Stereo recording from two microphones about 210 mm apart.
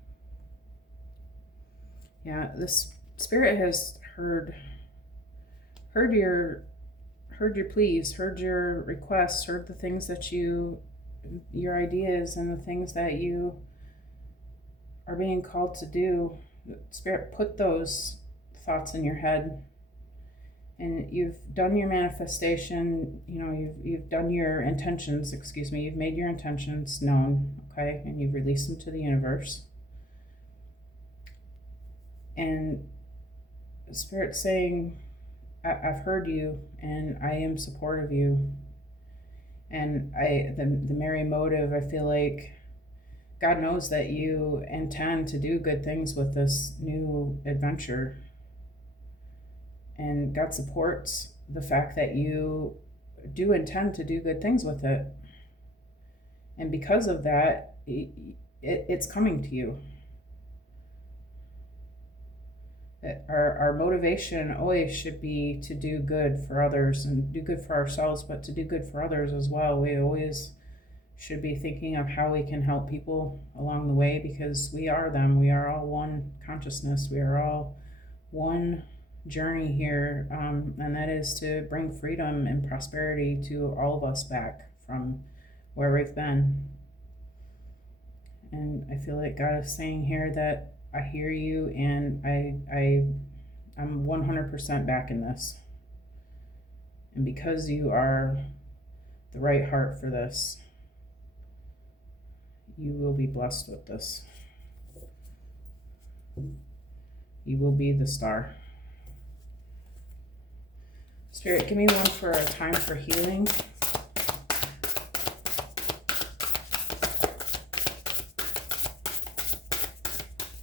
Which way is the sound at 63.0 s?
40° left (ahead or behind).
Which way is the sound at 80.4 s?
45° left (ahead or behind).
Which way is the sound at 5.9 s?
45° left (ahead or behind).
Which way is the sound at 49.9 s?
40° left (ahead or behind).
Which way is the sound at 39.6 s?
40° left (ahead or behind).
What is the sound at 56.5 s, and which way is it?
Speech, 40° left (ahead or behind).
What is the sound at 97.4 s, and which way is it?
Speech, 40° left (ahead or behind).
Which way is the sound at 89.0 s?
45° left (ahead or behind).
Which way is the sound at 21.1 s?
40° left (ahead or behind).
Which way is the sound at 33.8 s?
40° left (ahead or behind).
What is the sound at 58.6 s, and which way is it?
Speech, 40° left (ahead or behind).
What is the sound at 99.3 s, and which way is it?
Speech, 40° left (ahead or behind).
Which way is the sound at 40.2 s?
40° left (ahead or behind).